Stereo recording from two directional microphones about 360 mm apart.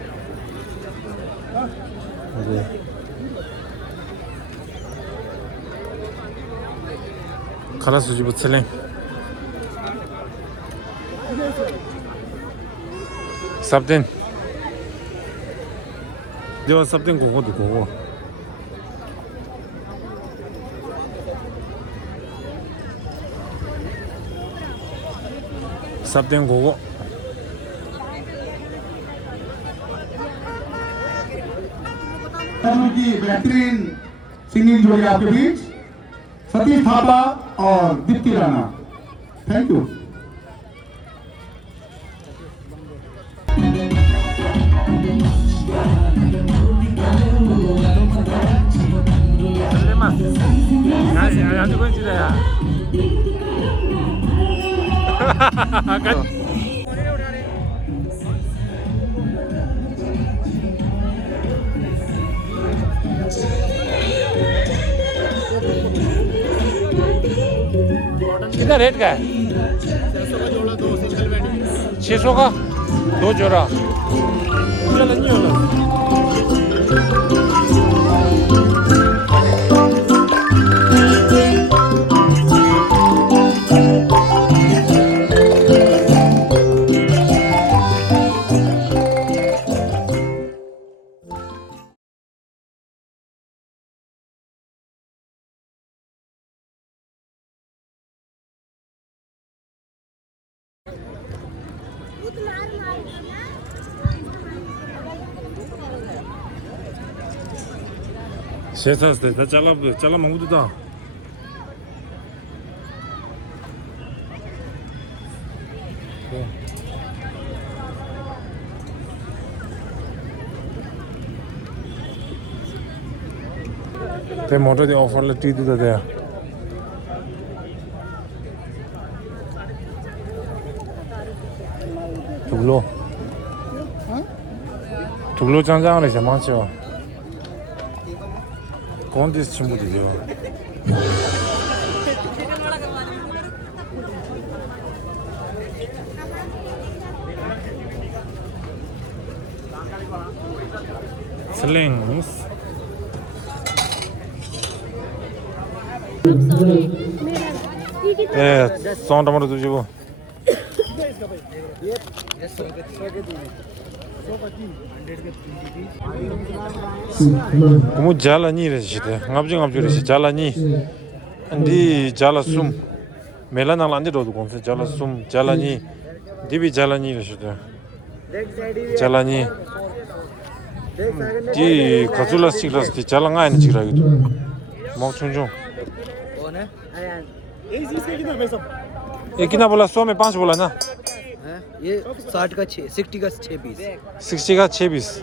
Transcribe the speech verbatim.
가라수지 부틀랭 삽된 내가 삽된 고거도 고거 삽된 고거 की बेहतरीन सिंगिंग जोड़ी आपके बीच सतीश थापा और दीप्ति राणा थैंक यू कितना रेट का है? छः सौ का दो जोड़ा 세사스 다 잘라 잘라 먹고도다 ते मोटर दे ऑफर ले टी दूध दे 두글로 두글로 장장을 이제 많죠 건디스 친구들이요 슬링스 예, सौ टमाटर तुझे वो 뭐 잘라니 이랬시대 납정 납주래시 잘라니 근데 잘라숨 멜라날 안데로도 공세 잘라숨 잘라니 디비 잘라니 이랬시대 잘라니 디 가줄라스 치라스 잘랑아 아니 치라기도 멍충중 कोने एक चीज से कितना पैसा ये कितना बोला सौ में पाँच बोला ना ये साठ का छः सिक्सटी का छः पीस सिक्सटी का छः पीस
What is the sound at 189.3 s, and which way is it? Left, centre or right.
Speech, centre.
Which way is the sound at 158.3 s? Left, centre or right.
Centre.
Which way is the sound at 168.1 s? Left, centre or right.
Centre.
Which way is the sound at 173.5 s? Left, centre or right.
Centre.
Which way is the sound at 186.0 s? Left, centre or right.
Left.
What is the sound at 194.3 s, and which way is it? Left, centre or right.
Speech, centre.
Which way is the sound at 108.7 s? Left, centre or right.
Centre.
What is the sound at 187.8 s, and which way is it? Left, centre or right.
Speech, centre.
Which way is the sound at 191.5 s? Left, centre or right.
Left.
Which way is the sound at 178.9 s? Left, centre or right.
Centre.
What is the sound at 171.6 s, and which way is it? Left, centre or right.
Speech, centre.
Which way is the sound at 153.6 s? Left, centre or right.
Right.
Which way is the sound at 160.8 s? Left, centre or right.
Right.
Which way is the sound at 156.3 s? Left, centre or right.
Left.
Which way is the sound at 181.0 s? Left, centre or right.
Centre.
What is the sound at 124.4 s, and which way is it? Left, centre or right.
A man's voice, centre.